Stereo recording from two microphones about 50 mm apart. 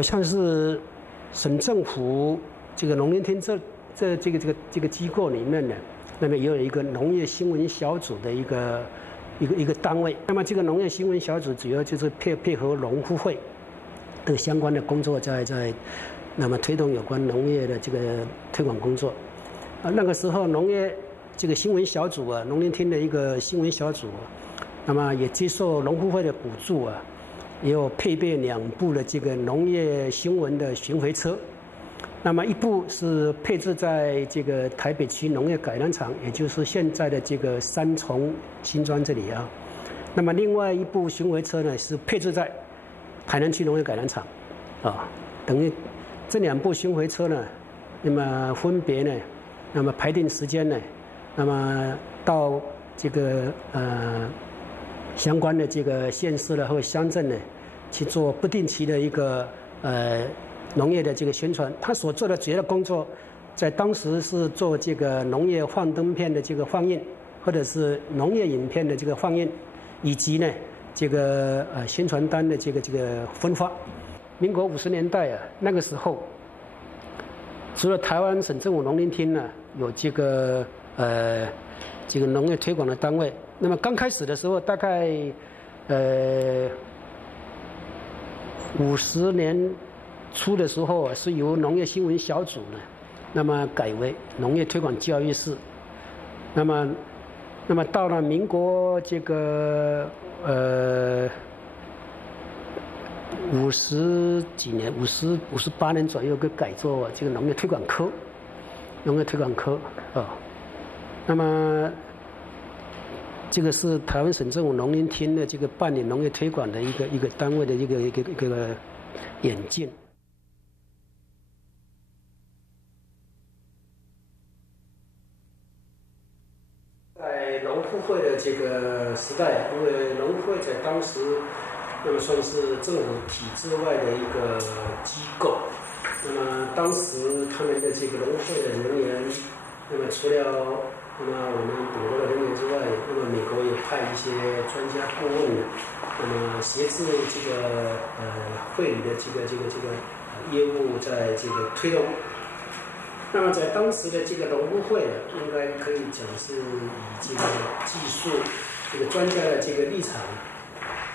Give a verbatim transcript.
像是省政府这个农林厅这这这个这个这个机构里面呢，那么也有一个农业新闻小组的一个一个一个单位。那么这个农业新闻小组主要就是配配合农夫会的相关的工作，在在那么推动有关农业的这个推广工作。啊，那个时候农业这个新闻小组啊，农林厅的一个新闻小组啊，那么也接受农夫会的补助啊。也有配备两部的这个农业新闻的巡回车，那么一部是配置在这个台北区农业改良场，也就是现在的这个三重新庄这里啊。那么另外一部巡回车呢是配置在台南区农业改良场，啊，等于这两部巡回车呢，那么分别呢，那么排定时间呢，那么到这个呃。相关的这个县市呢或乡镇呢，去做不定期的一个呃农业的这个宣传。他所做的主要的工作，在当时是做这个农业幻灯片的这个放映，或者是农业影片的这个放映，以及呢这个呃宣传单的这个这个分发。民国五十年代啊，那个时候，除了台湾省政府农林厅呢有这个呃这个农业推广的单位。那么刚开始的时候，大概，呃，五十年初的时候，是由农业新闻小组呢，那么改为农业推广教育室。那么，那么到了民国这个呃五十几年，五十五十八年左右，给改做这个农业推广科，农业推广科啊、哦。那么。这个是台湾省政府农林厅的这个办理农业推广的一个一个单位的一个一个一个演进。在农夫会的这个时代，因为农夫会在当时那么算是政府体制外的一个机构，那么当时他们的这个农会的人员，那么除了那么我们本国的人员之外，那么美国也派一些专家顾问，那么协助这个呃会里的这个这个这个业务在这个推动。那么在当时的这个农夫会，应该可以讲是以这个技术这个专家的这个立场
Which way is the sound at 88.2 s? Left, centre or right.
Left.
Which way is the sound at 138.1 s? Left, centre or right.
Left.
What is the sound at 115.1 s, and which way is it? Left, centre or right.
Speech, left.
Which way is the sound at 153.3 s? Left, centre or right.
Left.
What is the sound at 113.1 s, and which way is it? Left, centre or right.
Speech, left.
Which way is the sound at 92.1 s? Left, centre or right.
Left.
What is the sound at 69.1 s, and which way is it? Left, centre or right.
A man's voice, left.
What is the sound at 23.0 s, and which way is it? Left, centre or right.
A man's voice, left.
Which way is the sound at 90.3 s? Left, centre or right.
Left.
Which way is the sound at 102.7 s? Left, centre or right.
Left.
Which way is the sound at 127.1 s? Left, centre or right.
Left.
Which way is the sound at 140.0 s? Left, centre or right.
Left.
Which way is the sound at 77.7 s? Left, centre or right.
Left.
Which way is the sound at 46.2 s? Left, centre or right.
Left.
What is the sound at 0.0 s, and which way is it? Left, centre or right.
Speech, left.